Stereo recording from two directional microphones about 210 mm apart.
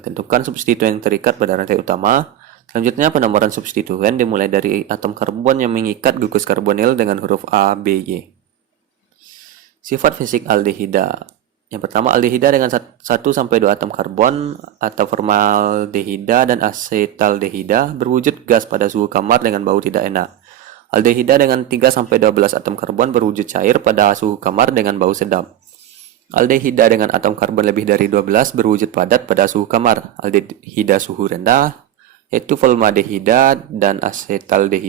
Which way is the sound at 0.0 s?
40° right (ahead or behind).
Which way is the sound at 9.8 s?
40° right (ahead or behind).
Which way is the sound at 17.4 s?
40° right (ahead or behind).